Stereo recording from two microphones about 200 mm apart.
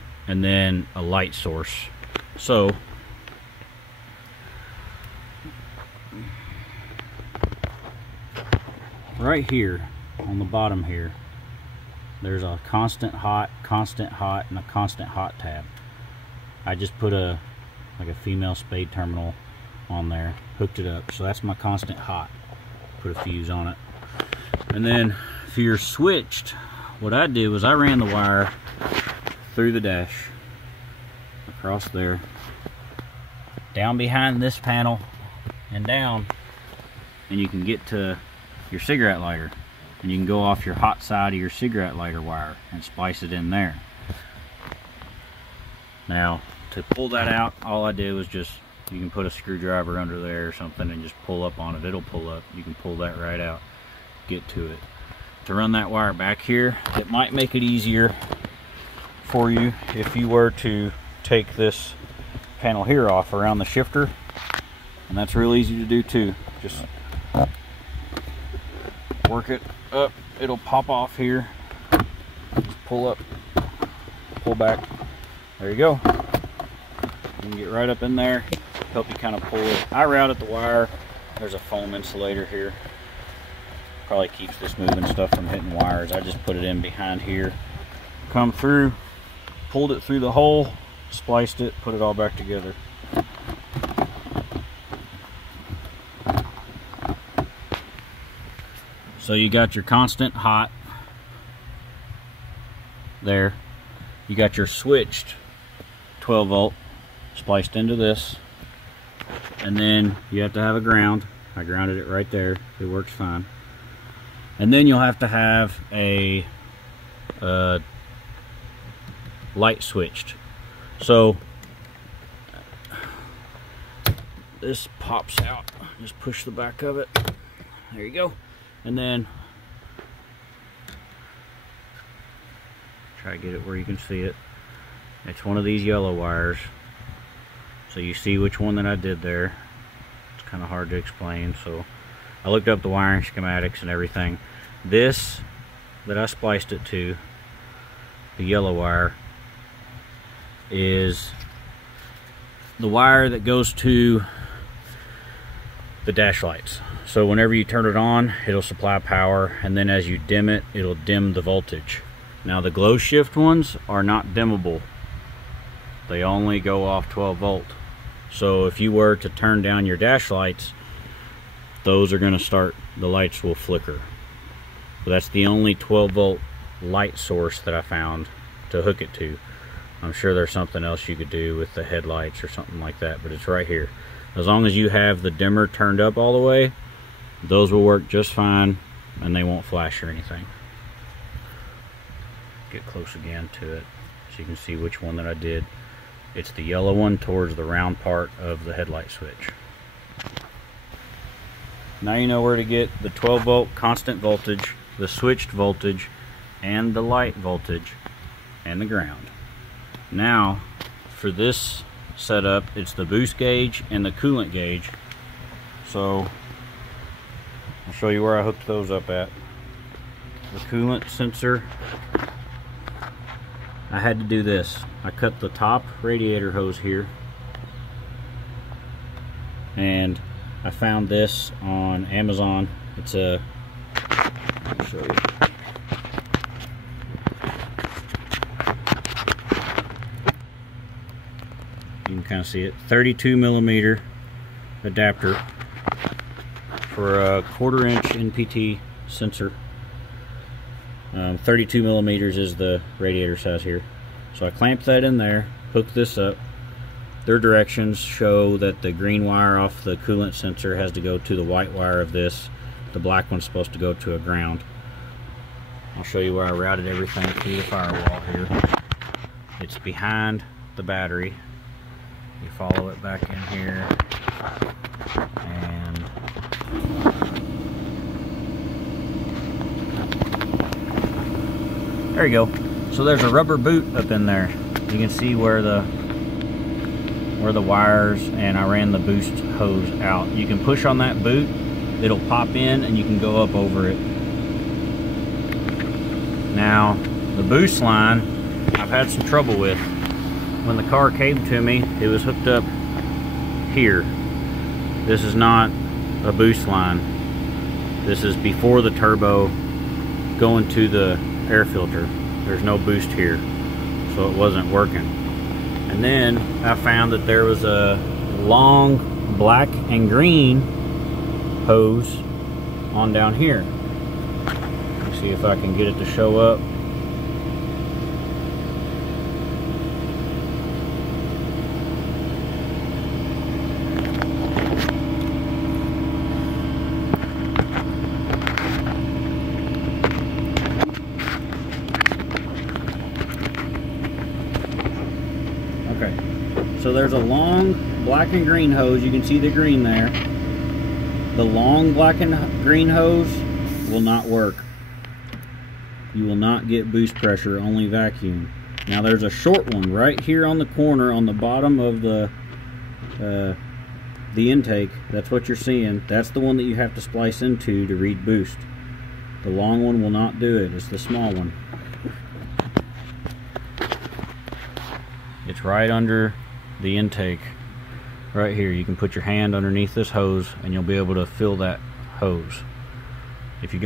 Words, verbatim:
and then a light source. So right here on the bottom here, there's a constant hot, constant hot, and a constant hot tab. I just put a like a female spade terminal on there, hooked it up, so that's my constant hot. Put a fuse on it. And then if you're switched, what I did was I ran the wire through the dash, across there, down behind this panel, and down, and you can get to your cigarette lighter, and you can go off your hot side of your cigarette lighter wire and splice it in there. Now to pull that out, all I did was just, you can put a screwdriver under there or something and just pull up on it. It'll pull up. You can pull that right out, get to it. To run that wire back here, it might make it easier for you if you were to take this panel here off around the shifter, and that's real easy to do too. Just work it up, it'll pop off here. Just pull up, pull back. There you go. You can get right up in there, help you kind of pull it. I routed the wire. There's a foam insulator here. Probably keeps this moving stuff from hitting wires. I just put it in behind here, come through, pulled it through the hole, spliced it, put it all back together. So you got your constant hot there. You got your switched twelve volt spliced into this, and then you have to have a ground. I grounded it right there. It works fine. And then you'll have to have a, a light switched. So this pops out. Just push the back of it. There you go. And then try to get it where you can see it. It's one of these yellow wires. So you see which one that I did there. It's kind of hard to explain. So I looked up the wiring schematics and everything. This that I spliced it to, the yellow wire, is the wire that goes to the dash lights. So whenever you turn it on, it'll supply power, and then as you dim it, it'll dim the voltage. Now the glow shift ones are not dimmable. They only go off twelve volt. So if you were to turn down your dash lights, those are going to start, the lights will flicker. So that's the only twelve volt light source that I found to hook it to. I'm sure there's something else you could do with the headlights or something like that, but it's right here. As long as you have the dimmer turned up all the way, those will work just fine, and they won't flash or anything. Get close again to it so you can see which one that I did. It's the yellow one towards the round part of the headlight switch. Now you know where to get the twelve volt constant voltage, the switched voltage, and the light voltage, and the ground. Now for this setup, it's the boost gauge and the coolant gauge. So I'll show you where I hooked those up at. The coolant sensor, I had to do this. I cut the top radiator hose here, and I found this on Amazon. It's a, let me show you. You can kind of see it. thirty-two millimeter adapter for a quarter inch N P T sensor. Um, thirty-two millimeters is the radiator size here. So I clamped that in there, hooked this up. Their directions show that the green wire off the coolant sensor has to go to the white wire of this. The black one's supposed to go to a ground. I'll show you where I routed everything through the firewall here. It's behind the battery. You follow it back in here, and there you go. So there's a rubber boot up in there. You can see where the where the wires, and I ran the boost hose out. You can push on that boot, it'll pop in, and you can go up over it. Now the boost line I've had some trouble with. When the car came to me, it was hooked up here. This is not a boost line. This is before the turbo going to the air filter. There's no boost here, so it wasn't working. And then I found that there was a long black and green hose on down here. Let me see if I can get it to show up. So there's a long black and green hose. You can see the green there. The long black and green hose will not work. You will not get boost pressure, only vacuum. Now there's a short one right here on the corner on the bottom of the uh, the intake. That's what you're seeing. That's the one that you have to splice into to read boost. The long one will not do it. It's the small one. It's right under the intake right here. You can put your hand underneath this hose and you'll be able to fill that hose. If you go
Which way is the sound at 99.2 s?
35° left (ahead or behind).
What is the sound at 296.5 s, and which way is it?
Speech, 5° left (ahead or behind).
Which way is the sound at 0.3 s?
65° left (ahead or behind).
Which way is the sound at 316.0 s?
15° left (ahead or behind).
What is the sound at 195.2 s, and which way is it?
Speech, 5° left (ahead or behind).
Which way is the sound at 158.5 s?
20° left (ahead or behind).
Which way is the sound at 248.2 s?
50° left (ahead or behind).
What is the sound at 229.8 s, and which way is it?
Speech, 50° left (ahead or behind).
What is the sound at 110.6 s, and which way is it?
Speech, 10° left (ahead or behind).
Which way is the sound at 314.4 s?
10° right (ahead or behind).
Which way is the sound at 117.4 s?
30° left (ahead or behind).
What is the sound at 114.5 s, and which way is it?
Speech, 35° left (ahead or behind).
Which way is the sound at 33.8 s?
Centre (ahead or behind).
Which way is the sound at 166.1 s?
5° right (ahead or behind).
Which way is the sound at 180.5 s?
25° left (ahead or behind).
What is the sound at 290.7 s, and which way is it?
Speech, 10° left (ahead or behind).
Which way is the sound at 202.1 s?
20° left (ahead or behind).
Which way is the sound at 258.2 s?
55° left (ahead or behind).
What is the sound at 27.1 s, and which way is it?
Speech, 30° left (ahead or behind).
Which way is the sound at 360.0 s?
35° left (ahead or behind).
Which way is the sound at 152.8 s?
20° left (ahead or behind).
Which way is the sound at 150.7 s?
20° left (ahead or behind).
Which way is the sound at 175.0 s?
40° left (ahead or behind).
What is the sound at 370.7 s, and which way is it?
Speech, 65° left (ahead or behind).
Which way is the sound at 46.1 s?
20° left (ahead or behind).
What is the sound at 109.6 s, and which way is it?
Speech, 25° left (ahead or behind).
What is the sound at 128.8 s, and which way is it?
Speech, 30° left (ahead or behind).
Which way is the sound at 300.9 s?
5° left (ahead or behind).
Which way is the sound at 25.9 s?
20° left (ahead or behind).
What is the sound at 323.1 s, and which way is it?
Speech, 20° right (ahead or behind).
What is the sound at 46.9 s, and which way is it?
Speech, 10° left (ahead or behind).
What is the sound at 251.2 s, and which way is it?
Speech, 50° left (ahead or behind).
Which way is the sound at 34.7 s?
20° right (ahead or behind).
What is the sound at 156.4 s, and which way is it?
Speech, 25° left (ahead or behind).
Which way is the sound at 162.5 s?
40° left (ahead or behind).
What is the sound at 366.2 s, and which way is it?
Speech, 60° left (ahead or behind).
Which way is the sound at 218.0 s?
5° left (ahead or behind).